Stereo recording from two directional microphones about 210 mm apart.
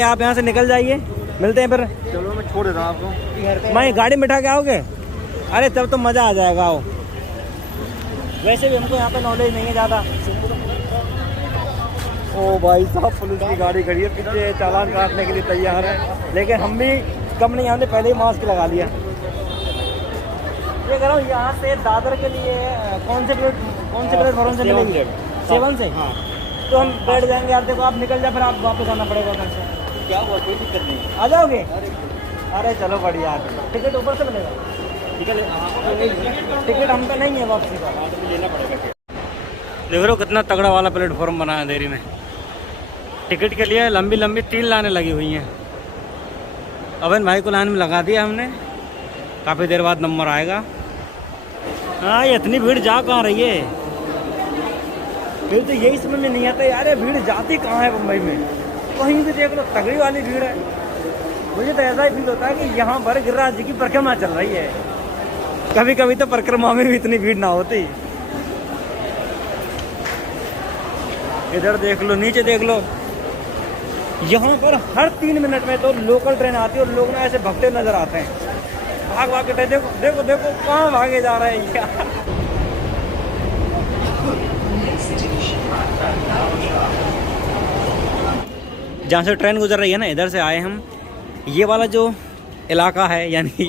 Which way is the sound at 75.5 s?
10° right (ahead or behind).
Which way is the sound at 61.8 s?
15° right (ahead or behind).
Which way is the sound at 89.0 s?
Centre (ahead or behind).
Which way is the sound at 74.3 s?
30° right (ahead or behind).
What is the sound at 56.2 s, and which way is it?
Speech, 15° right (ahead or behind).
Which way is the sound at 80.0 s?
5° right (ahead or behind).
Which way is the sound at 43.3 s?
5° right (ahead or behind).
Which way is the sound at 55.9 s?
35° right (ahead or behind).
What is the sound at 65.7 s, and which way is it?
Speech, 10° right (ahead or behind).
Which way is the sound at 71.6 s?
10° right (ahead or behind).